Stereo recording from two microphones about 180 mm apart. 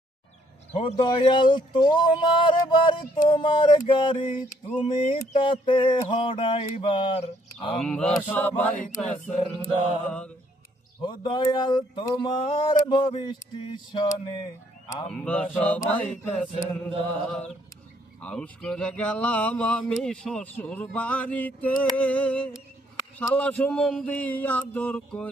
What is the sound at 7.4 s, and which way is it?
Mantra, 25° left (ahead or behind).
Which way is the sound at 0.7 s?
35° left (ahead or behind).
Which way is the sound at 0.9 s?
25° left (ahead or behind).